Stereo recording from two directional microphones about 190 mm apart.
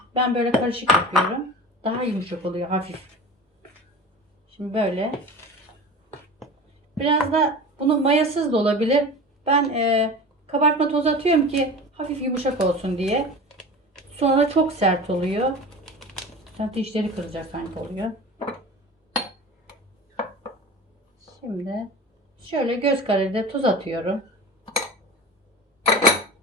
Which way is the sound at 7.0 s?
30° right (ahead or behind).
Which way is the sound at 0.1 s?
30° right (ahead or behind).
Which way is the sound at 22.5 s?
30° right (ahead or behind).